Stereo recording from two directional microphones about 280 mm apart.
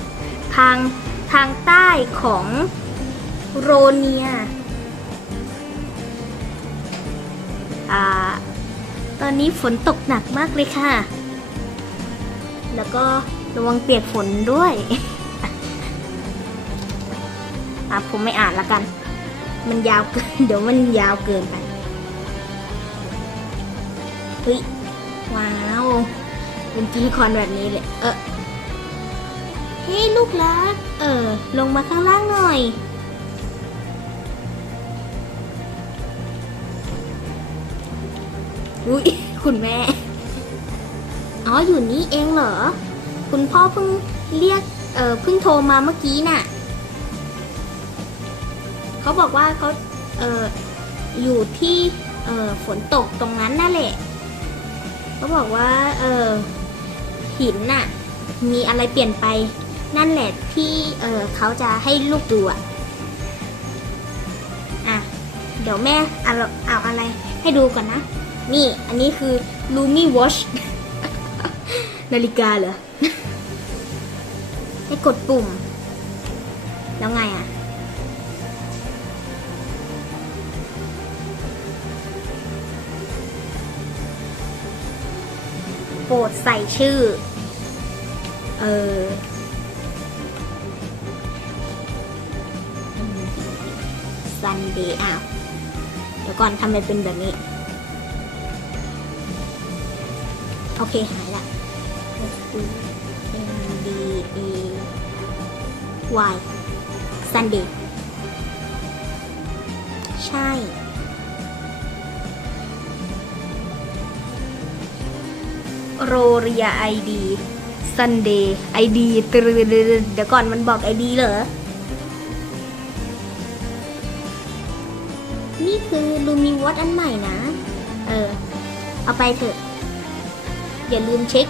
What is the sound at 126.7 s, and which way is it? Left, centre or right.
Speech, centre.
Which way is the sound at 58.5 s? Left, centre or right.
Centre.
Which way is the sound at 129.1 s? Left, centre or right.
Centre.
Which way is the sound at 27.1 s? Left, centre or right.
Centre.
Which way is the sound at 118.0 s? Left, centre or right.
Centre.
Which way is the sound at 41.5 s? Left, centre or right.
Centre.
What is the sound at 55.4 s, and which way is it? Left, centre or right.
A woman's voice, centre.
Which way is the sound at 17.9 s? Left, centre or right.
Centre.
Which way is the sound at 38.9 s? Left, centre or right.
Centre.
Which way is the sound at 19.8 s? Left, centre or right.
Centre.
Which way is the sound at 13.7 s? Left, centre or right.
Centre.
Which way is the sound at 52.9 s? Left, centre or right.
Centre.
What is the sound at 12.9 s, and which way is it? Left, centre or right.
Speech, centre.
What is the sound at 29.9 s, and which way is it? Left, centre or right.
Music, left.